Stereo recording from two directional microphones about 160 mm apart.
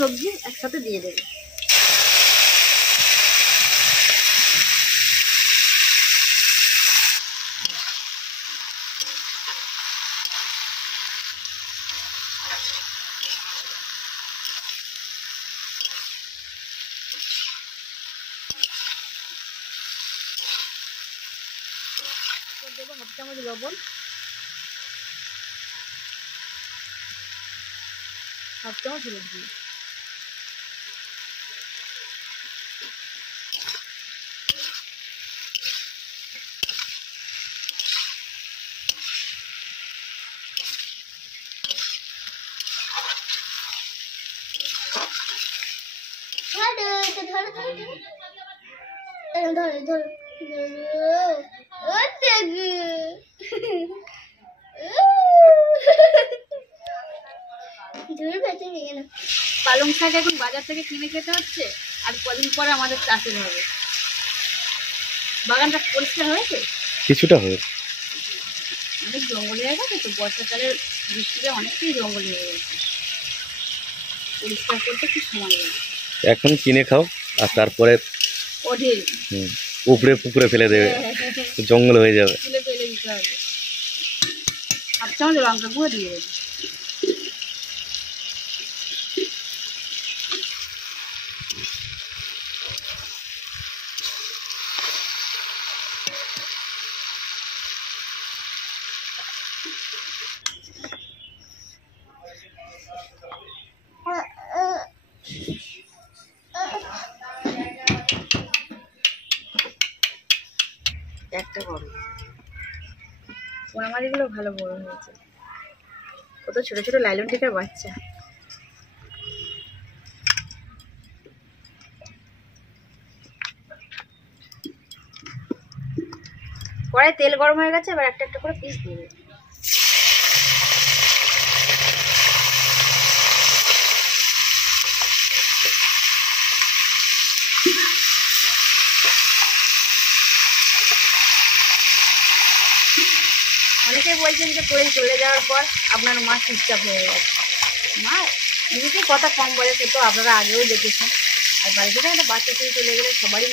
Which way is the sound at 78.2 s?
15° left (ahead or behind).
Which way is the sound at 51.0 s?
10° left (ahead or behind).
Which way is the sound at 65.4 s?
10° left (ahead or behind).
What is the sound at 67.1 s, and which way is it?
Speech, centre (ahead or behind).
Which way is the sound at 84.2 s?
15° left (ahead or behind).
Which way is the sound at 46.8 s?
10° left (ahead or behind).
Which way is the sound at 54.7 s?
15° left (ahead or behind).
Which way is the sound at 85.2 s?
10° left (ahead or behind).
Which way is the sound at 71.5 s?
20° left (ahead or behind).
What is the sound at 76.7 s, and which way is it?
Speech, centre (ahead or behind).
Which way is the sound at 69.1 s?
20° left (ahead or behind).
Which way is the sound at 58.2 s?
10° left (ahead or behind).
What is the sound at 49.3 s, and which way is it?
A child's voice, 10° left (ahead or behind).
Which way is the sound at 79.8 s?
5° right (ahead or behind).